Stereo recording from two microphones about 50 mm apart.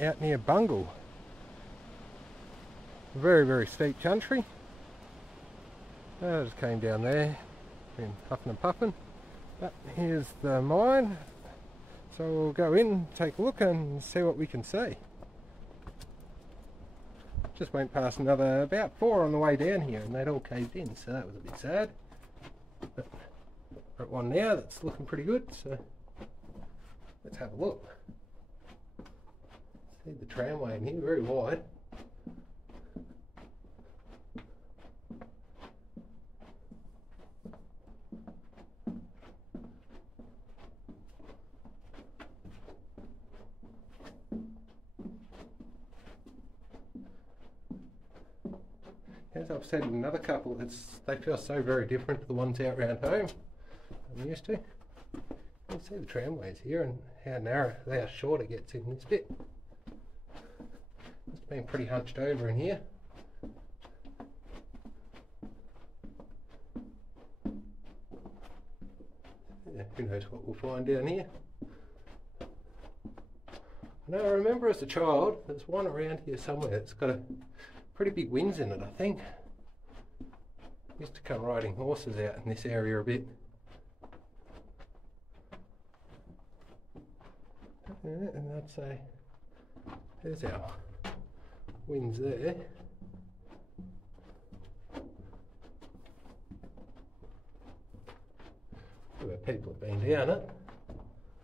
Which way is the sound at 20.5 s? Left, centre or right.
Centre.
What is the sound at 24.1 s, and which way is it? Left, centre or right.
Speech, right.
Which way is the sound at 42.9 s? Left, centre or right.
Centre.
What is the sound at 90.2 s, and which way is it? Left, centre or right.
Speech, right.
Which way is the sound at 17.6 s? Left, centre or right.
Right.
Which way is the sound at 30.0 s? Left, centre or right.
Right.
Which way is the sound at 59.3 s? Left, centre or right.
Centre.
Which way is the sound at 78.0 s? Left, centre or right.
Right.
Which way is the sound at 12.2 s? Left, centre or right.
Right.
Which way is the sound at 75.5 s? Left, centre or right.
Centre.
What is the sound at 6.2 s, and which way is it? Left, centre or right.
Speech, right.